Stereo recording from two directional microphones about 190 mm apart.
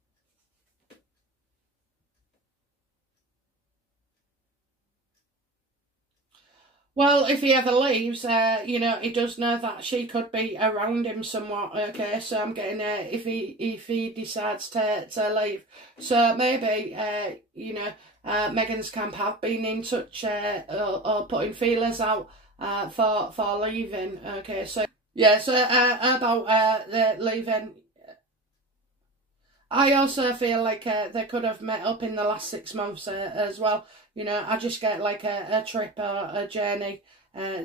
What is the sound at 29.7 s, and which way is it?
Speech, 25° right (ahead or behind).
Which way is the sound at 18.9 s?
30° right (ahead or behind).